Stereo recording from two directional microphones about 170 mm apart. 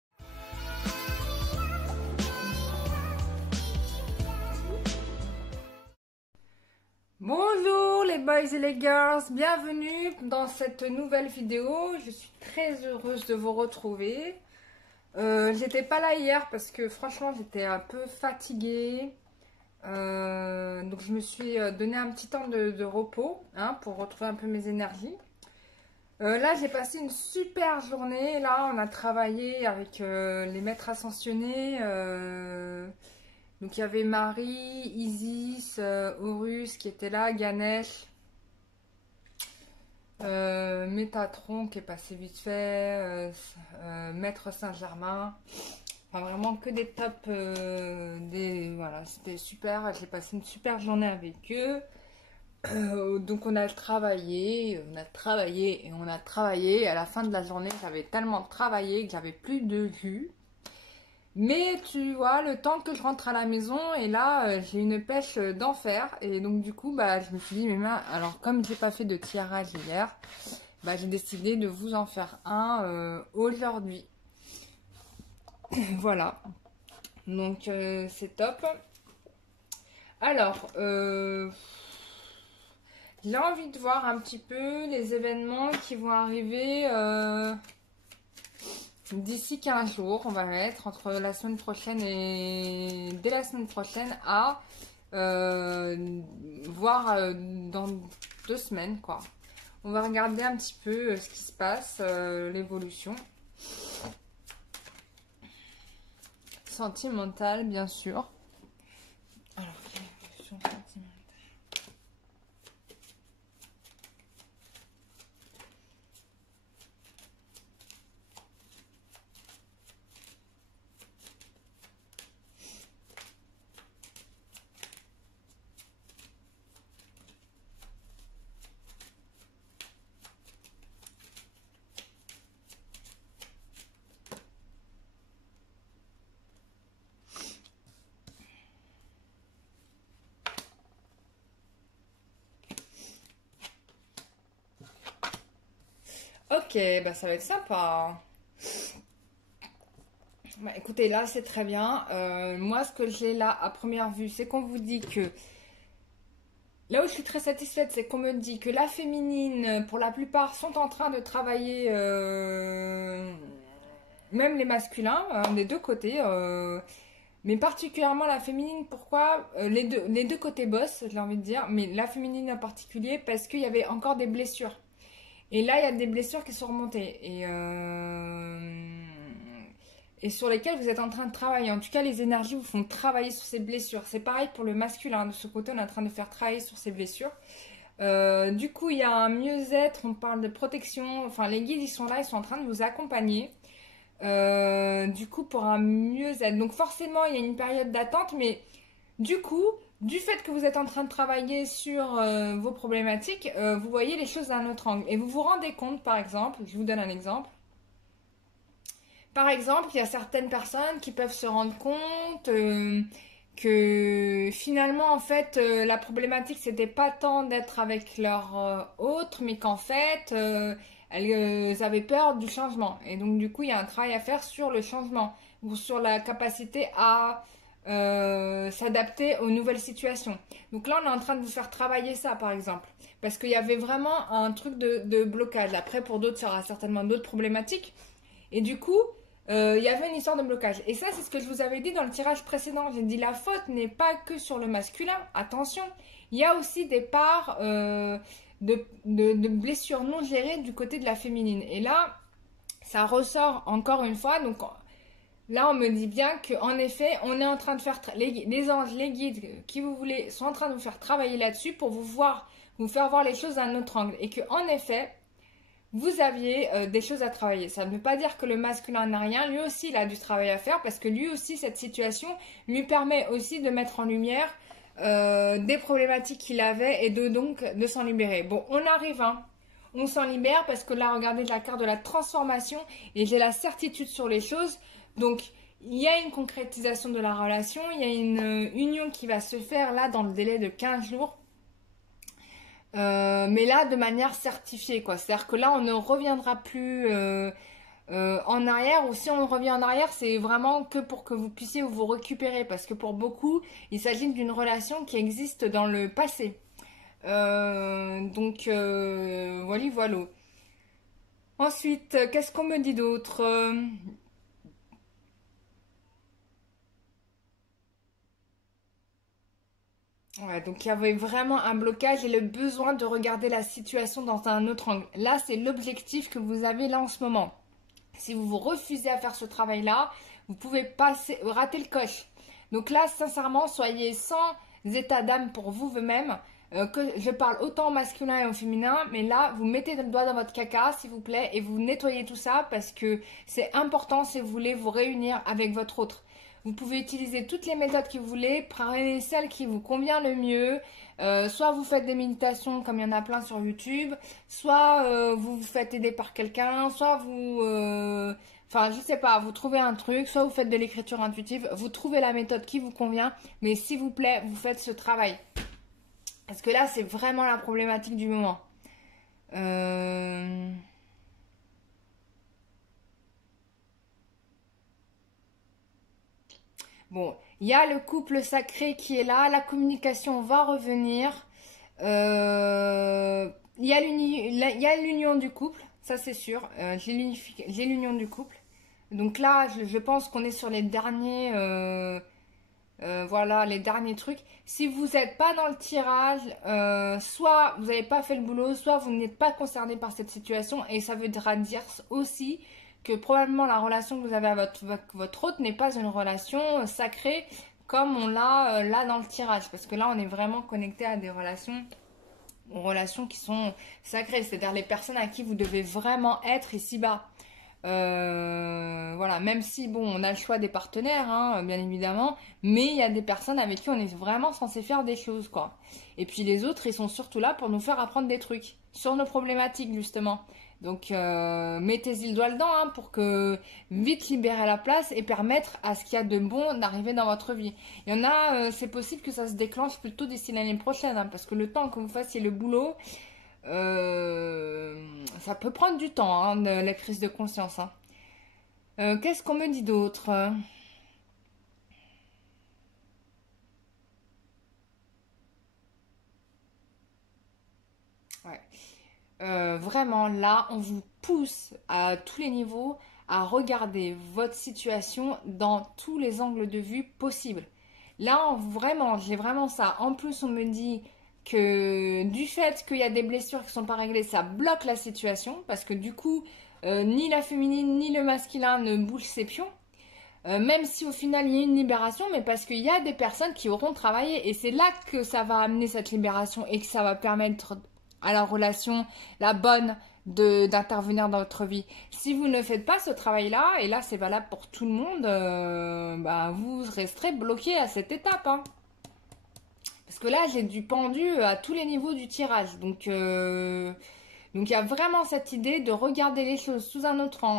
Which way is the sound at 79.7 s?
30° left (ahead or behind).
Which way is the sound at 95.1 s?
25° left (ahead or behind).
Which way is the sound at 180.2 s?
40° left (ahead or behind).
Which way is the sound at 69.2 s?
25° left (ahead or behind).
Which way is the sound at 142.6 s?
40° left (ahead or behind).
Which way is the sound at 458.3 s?
40° left (ahead or behind).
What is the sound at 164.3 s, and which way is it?
A woman's voice, 40° left (ahead or behind).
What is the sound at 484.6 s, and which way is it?
A woman's voice, 35° left (ahead or behind).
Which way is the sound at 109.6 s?
35° left (ahead or behind).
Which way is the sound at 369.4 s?
45° left (ahead or behind).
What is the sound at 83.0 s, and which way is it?
Speech, 25° left (ahead or behind).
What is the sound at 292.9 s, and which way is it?
A woman's voice, 40° left (ahead or behind).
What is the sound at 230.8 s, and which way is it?
A woman's voice, 40° left (ahead or behind).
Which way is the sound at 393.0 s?
40° left (ahead or behind).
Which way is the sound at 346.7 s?
40° left (ahead or behind).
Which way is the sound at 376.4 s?
45° left (ahead or behind).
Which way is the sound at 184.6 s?
40° left (ahead or behind).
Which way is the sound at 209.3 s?
40° left (ahead or behind).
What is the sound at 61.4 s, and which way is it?
Speech, 30° left (ahead or behind).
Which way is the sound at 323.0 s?
40° left (ahead or behind).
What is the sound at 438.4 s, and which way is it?
Speech, 35° left (ahead or behind).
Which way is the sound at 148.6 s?
50° left (ahead or behind).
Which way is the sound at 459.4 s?
35° left (ahead or behind).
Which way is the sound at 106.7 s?
25° left (ahead or behind).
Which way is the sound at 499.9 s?
35° left (ahead or behind).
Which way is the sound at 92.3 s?
30° left (ahead or behind).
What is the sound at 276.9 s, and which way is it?
A woman's voice, 45° left (ahead or behind).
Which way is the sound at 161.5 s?
40° left (ahead or behind).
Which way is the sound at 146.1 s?
45° left (ahead or behind).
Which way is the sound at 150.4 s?
40° left (ahead or behind).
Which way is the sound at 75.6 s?
40° left (ahead or behind).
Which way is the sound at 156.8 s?
40° left (ahead or behind).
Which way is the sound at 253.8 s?
40° left (ahead or behind).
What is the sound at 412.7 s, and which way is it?
Speech, 50° left (ahead or behind).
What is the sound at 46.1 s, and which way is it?
Speech, 45° left (ahead or behind).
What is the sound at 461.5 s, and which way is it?
Speech, 35° left (ahead or behind).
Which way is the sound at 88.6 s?
30° left (ahead or behind).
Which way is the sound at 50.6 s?
40° left (ahead or behind).